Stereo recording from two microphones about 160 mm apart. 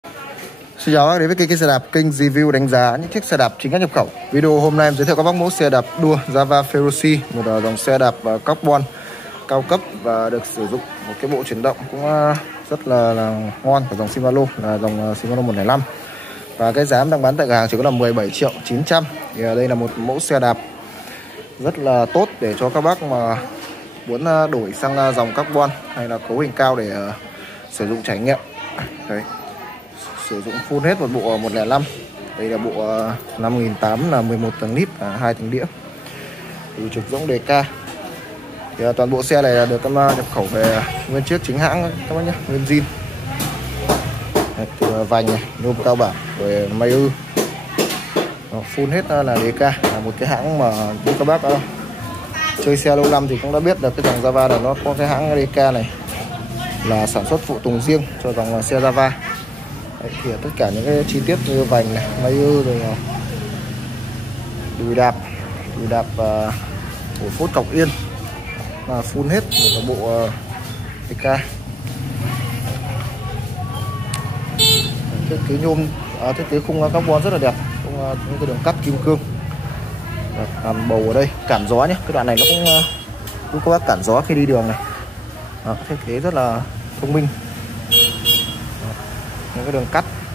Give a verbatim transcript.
Xin chào các bạn đến với kênh xe đạp, kênh review đánh giá những chiếc xe đạp chính hãng nhập khẩu. Video hôm nay em giới thiệu các bác mẫu xe đạp đua Java Feroce, một dòng xe đạp carbon cao cấp và được sử dụng một cái bộ chuyển động cũng rất là, là ngon của dòng Shimano, là dòng Shimano một không năm. Và cái giá em đang bán tại cửa hàng chỉ có là mười bảy triệu chín trăm. Thì đây là một mẫu xe đạp rất là tốt để cho các bác mà muốn đổi sang dòng carbon hay là cấu hình cao để uh, sử dụng trải nghiệm. Đấy, sử dụng full hết một bộ một không năm. Đây là bộ uh, năm nghìn tám trăm là mười một tầng lít và hai tầng đĩa, từ trục rỗng đề ca. Thì uh, toàn bộ xe này là được uh, nhập khẩu về nguyên chiếc chính hãng các bác nhé, nguyên zin. Đấy, từ uh, vành này, nhôm cao bản, rồi may ư, uh, full hết uh, là đề ca, là một cái hãng mà như các bác uh, chơi xe lâu năm thì cũng đã biết được cái dòng Java là nó có cái hãng đê ca này là sản xuất phụ tùng riêng cho dòng xe Java. Đấy, thì tất cả những cái chi tiết như vành này, may ư, rồi đùi đạp, đùi đạp uh, của phốt cọc yên là full hết một bộ uh, đê ca. Thiết kế nhôm, à, thiết kế khung carbon rất là đẹp, khung uh, những cái đường cắt kim cương. Làm bầu ở đây, cản gió nhé, cái đoạn này nó cũng giúp các bác cản gió khi đi đường này. Đó, thiết kế rất là thông minh. Đó, những cái đường cắt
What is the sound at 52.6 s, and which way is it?
Speech, 10° left (ahead or behind).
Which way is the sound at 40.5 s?
5° right (ahead or behind).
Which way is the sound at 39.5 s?
15° right (ahead or behind).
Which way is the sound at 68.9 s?
15° right (ahead or behind).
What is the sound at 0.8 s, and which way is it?
Speech, 10° left (ahead or behind).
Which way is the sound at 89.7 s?
Centre (ahead or behind).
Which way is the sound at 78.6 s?
Centre (ahead or behind).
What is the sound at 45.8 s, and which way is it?
Speech, 20° right (ahead or behind).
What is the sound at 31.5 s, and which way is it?
Speech, centre (ahead or behind).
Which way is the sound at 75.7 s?
Centre (ahead or behind).